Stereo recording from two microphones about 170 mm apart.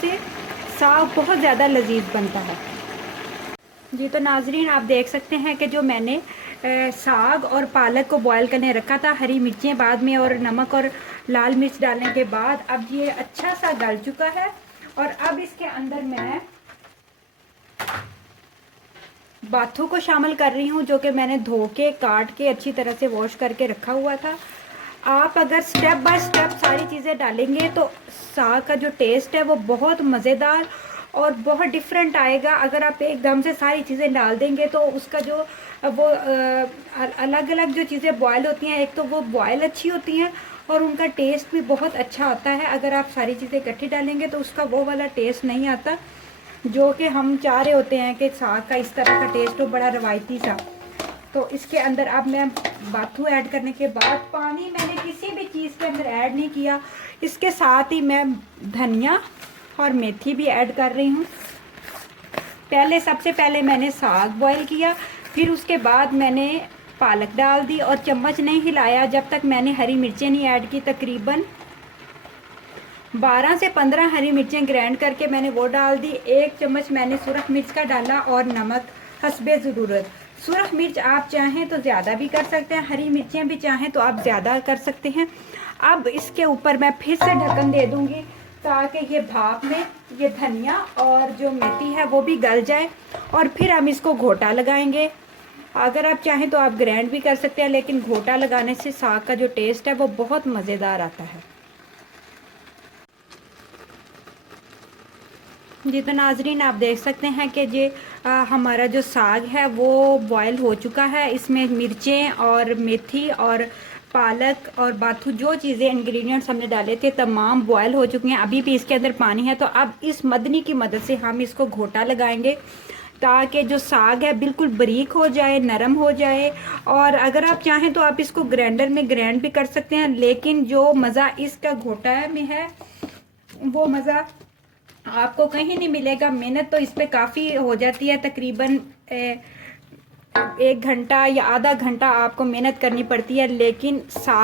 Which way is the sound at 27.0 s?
45° right (ahead or behind).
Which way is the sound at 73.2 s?
50° right (ahead or behind).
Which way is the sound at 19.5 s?
60° right (ahead or behind).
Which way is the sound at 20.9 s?
50° right (ahead or behind).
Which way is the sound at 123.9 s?
50° right (ahead or behind).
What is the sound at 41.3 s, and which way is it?
A woman's voice, 55° right (ahead or behind).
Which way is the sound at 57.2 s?
35° right (ahead or behind).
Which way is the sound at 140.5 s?
45° right (ahead or behind).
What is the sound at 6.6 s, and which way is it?
Speech, 60° right (ahead or behind).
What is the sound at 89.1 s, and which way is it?
A woman's voice, 60° right (ahead or behind).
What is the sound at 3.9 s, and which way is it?
A woman's voice, 20° right (ahead or behind).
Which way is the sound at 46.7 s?
45° right (ahead or behind).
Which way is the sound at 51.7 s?
60° right (ahead or behind).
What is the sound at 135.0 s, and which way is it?
A woman's voice, 60° right (ahead or behind).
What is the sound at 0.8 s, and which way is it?
Speech, 45° right (ahead or behind).